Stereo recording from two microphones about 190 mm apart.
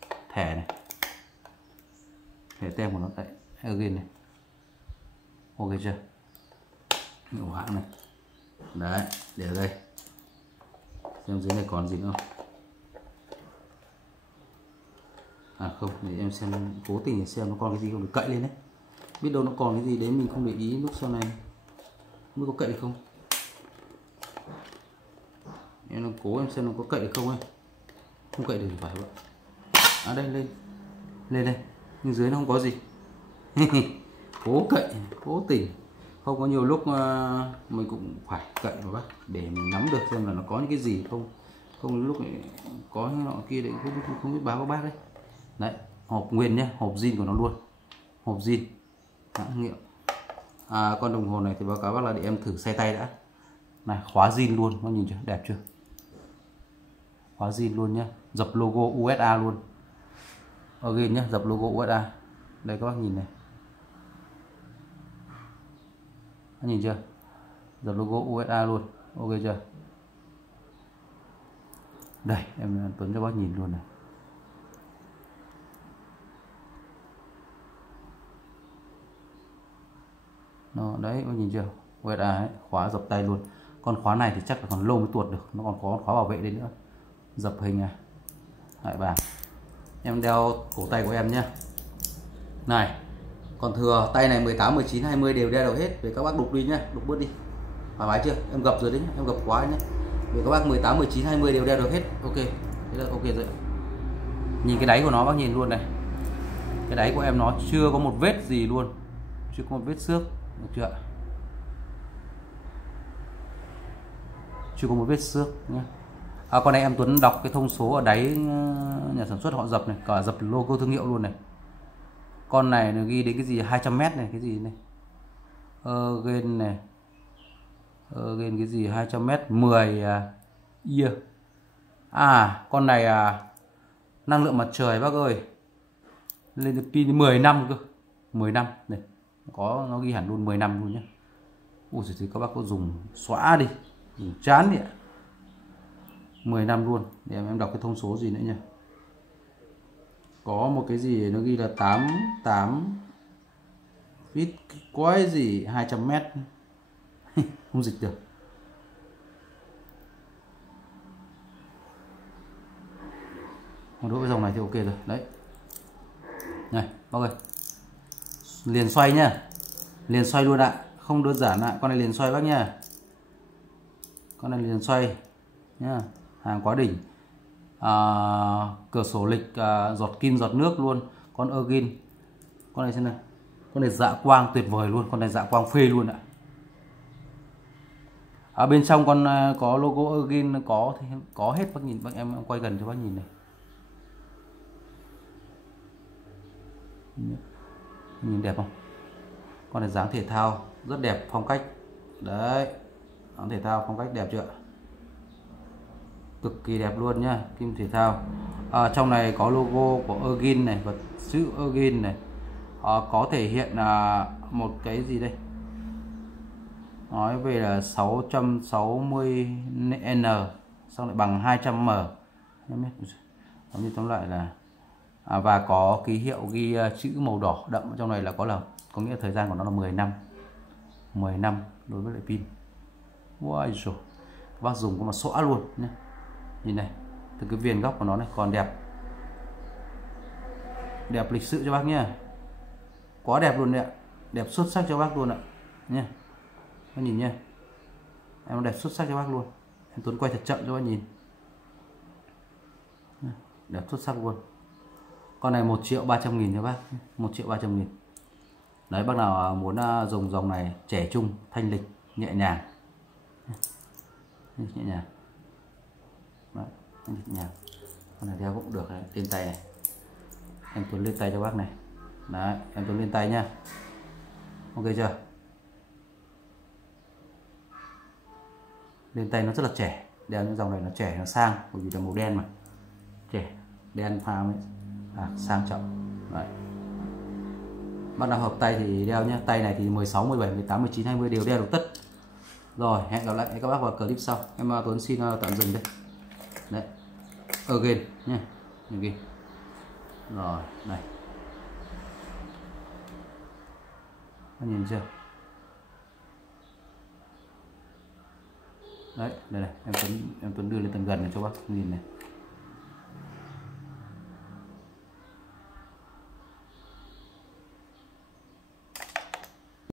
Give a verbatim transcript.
thẻ này, thẻ tem của nó tại Again này, ok chưa, ổ hãng này, đấy để ở đây, xem dưới này còn gì nữa không, à không, để em xem, cố tình xem nó còn cái gì không, được cậy lên đấy, biết đâu nó còn cái gì đấy mình không để ý lúc sau này mới có cậy được không, em nó cố em xem nó có cậy được không ấy, không cậy được thì phải vậy, à đây lên lên đây, nhưng dưới nó không có gì, cố cậy, cố tình, không có nhiều lúc uh, mình cũng phải cậy vào bác để mình nắm được xem là nó có những cái gì không, không lúc này có những nọ kia đấy không, không, không biết báo các bác đấy, đấy hộp nguyên nhé, hộp zin của nó luôn, hộp zin hãng hiệu. À, con đồng hồ này thì báo cáo bác là để em thử xe tay đã, này khóa zin luôn, nó nhìn chưa đẹp chưa, khóa zin luôn nhá, dập logo u ét a luôn, Again nhá, dập logo u ét a, đây các bác nhìn này, anh nhìn chưa, dập logo u ét a luôn, ok chưa, đây em Tuấn cho bác nhìn luôn này, nó đấy bác nhìn chưa, u ét a ấy, khóa dập tay luôn, con khóa này thì chắc là còn lâu mới tuột được, nó còn có khóa bảo vệ đây nữa, dập hình này, lại bàn, em đeo cổ tay của em nhé, này còn thừa tay này mười tám, mười chín, hai mươi đều đeo được hết, để các bác đục đi nhá, đục bớt đi, thoải mái chưa, em gập rồi đấy, em gập quá nhé, để các bác mười tám, mười chín, hai mươi đều đeo được hết, ok, thế là ok rồi, nhìn cái đáy của nó bác nhìn luôn này, cái đáy của em nó chưa có một vết gì luôn, chưa có một vết xước, được chưa, chưa có một vết xước nhé. À, con này em Tuấn đọc cái thông số ở đáy nhà sản xuất họ dập này, cả dập logo thương hiệu luôn này, con này nó ghi đến cái gì hai trăm mét này, cái gì này, Again này, Again cái gì hai trăm mét, mười year, à con này à, năng lượng mặt trời bác ơi, lên được pin mười năm cơ, mười năm này, có nó ghi hẳn luôn mười năm luôn nhé, ui thì các bác có dùng xóa đi, dùng chán đi ạ, mười năm luôn, để em em đọc cái thông số gì nữa nhỉ, có một cái gì nó ghi là tám tám feet, quái gì hai trăm mét, không dịch được, đối với dòng này thì ok rồi đấy, này bác ơi, liền xoay nhá, liền xoay luôn ạ, không đơn giản ạ, con này liền xoay bác nha, con này liền xoay nhá, hàng quá đỉnh. À, cửa sổ lịch à, giọt kim giọt nước luôn. Con Ergin, con này xem này, con này dạ quang tuyệt vời luôn, con này dạ quang phê luôn ạ. Ở bên trong con có logo Ergin, có có hết, bác nhìn, bác em quay gần cho bác nhìn này. Nhìn đẹp không? Con này dáng thể thao rất đẹp, phong cách đấy, dáng thể thao phong cách đẹp chưa, cực kỳ đẹp luôn nhá, kim thể thao. À, trong này có logo của Ergin này và chữ Ergin này. À, có thể hiện là một cái gì đây, nói về là sáu trăm sáu mươi N xong lại bằng hai trăm M, tóm lại là à, và có ký hiệu ghi uh, chữ màu đỏ đậm ở trong này, là có là có nghĩa là thời gian của nó là mười năm, mười năm đối với lại pin. Wow rồi, các bác dùng có mà xõa luôn nhé. Nhìn này, từ cái viền góc của nó này còn đẹp, đẹp lịch sự cho bác nhé, quá đẹp luôn đấy ạ, đẹp xuất sắc cho bác luôn ạ nhé. Bác nhìn nhé, em nó đẹp xuất sắc cho bác luôn. Em Tuấn quay thật chậm cho bác nhìn, đẹp xuất sắc luôn. Con này một triệu ba trăm nghìn cho bác, một triệu ba trăm nghìn. Đấy, bác nào muốn dùng dòng này trẻ trung, thanh lịch, nhẹ nhàng, nhẹ nhàng. Đấy, nhẹ nhàng. Con này đeo cũng được đấy, lên tay này. Em Tuấn lên tay cho bác này. Đấy, em Tuấn lên tay nha. Ok chưa? Lên tay nó rất là trẻ, đeo những dòng này nó trẻ, nó sang, bởi vì là màu đen mà, trẻ, đen pha mới à, sang trọng. Đấy. Bác nào hợp tay thì đeo nhé. Tay này thì mười sáu, mười bảy, mười tám, mười chín, hai mươi đều đeo được tất. Rồi, hẹn gặp lại các bác vào clip sau. Em Tuấn xin tạm dừng đây. Đấy, Ergin nhé, Ergin. Rồi, này, nhìn chưa? Đấy, đây này, em Tuấn em Tuấn đưa lên tầm gần này cho bác nhìn này.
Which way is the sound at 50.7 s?
15° right (ahead or behind).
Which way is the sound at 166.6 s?
15° right (ahead or behind).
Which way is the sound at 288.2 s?
15° right (ahead or behind).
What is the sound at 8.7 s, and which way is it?
Speech, 15° right (ahead or behind).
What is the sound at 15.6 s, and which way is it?
Speech, 15° right (ahead or behind).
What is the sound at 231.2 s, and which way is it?
Speech, 10° right (ahead or behind).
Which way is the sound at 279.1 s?
15° right (ahead or behind).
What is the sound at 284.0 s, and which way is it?
Speech, 15° right (ahead or behind).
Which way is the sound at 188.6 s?
10° right (ahead or behind).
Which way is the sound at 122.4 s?
10° right (ahead or behind).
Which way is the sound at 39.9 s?
Centre (ahead or behind).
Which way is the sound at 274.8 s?
15° right (ahead or behind).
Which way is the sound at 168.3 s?
Centre (ahead or behind).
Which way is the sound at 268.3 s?
15° right (ahead or behind).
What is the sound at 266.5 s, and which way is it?
Speech, 10° right (ahead or behind).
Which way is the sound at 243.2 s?
10° right (ahead or behind).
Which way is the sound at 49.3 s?
Centre (ahead or behind).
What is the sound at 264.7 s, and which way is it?
Speech, 5° right (ahead or behind).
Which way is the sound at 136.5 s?
10° right (ahead or behind).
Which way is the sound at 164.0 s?
10° right (ahead or behind).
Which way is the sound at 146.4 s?
10° right (ahead or behind).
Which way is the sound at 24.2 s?
Centre (ahead or behind).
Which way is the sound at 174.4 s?
15° right (ahead or behind).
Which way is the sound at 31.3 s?
15° right (ahead or behind).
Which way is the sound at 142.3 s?
15° right (ahead or behind).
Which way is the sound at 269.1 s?
Centre (ahead or behind).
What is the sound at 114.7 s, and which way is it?
Speech, 10° right (ahead or behind).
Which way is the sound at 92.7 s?
15° right (ahead or behind).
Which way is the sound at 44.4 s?
15° right (ahead or behind).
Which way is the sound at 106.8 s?
10° right (ahead or behind).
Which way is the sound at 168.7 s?
15° right (ahead or behind).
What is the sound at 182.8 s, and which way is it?
Speech, 15° right (ahead or behind).